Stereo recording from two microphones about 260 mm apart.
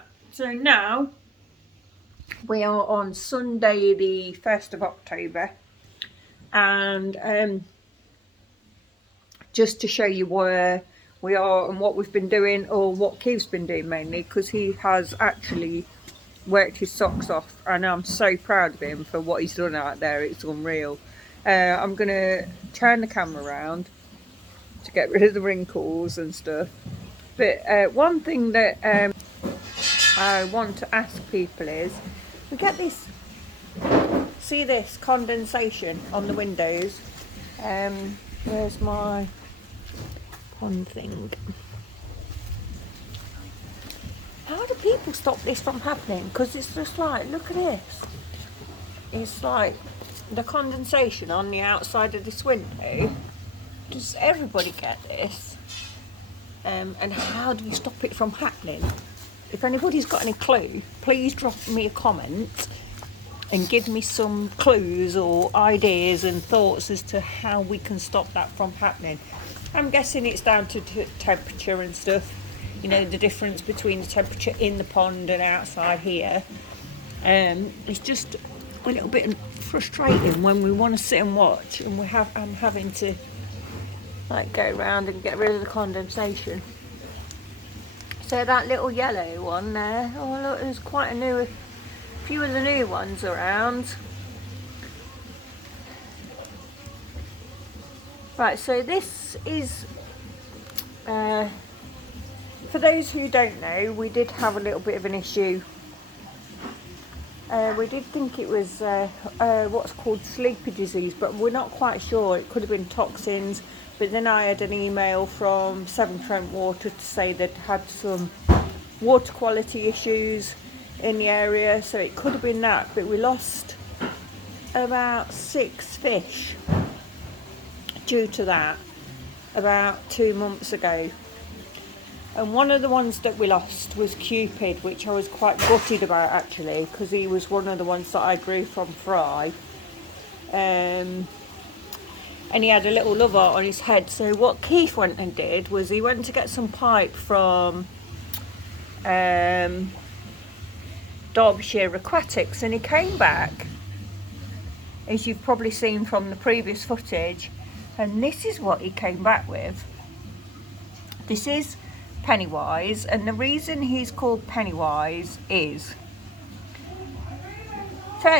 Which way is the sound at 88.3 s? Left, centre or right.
Centre.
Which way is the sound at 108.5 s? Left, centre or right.
Centre.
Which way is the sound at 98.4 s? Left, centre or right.
Centre.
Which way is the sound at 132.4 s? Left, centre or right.
Left.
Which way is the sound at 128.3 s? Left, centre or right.
Centre.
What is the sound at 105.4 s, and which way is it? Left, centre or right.
Speech, centre.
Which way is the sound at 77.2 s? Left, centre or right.
Left.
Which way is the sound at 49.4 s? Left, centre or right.
Centre.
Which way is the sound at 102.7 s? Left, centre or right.
Centre.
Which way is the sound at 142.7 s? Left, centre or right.
Left.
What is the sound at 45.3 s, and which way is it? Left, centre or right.
Speech, centre.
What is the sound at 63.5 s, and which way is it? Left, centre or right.
Speech, left.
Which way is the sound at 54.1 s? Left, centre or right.
Centre.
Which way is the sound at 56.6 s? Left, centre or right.
Centre.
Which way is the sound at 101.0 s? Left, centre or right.
Centre.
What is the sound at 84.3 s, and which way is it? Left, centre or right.
A woman's voice, centre.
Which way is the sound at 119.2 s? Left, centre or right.
Centre.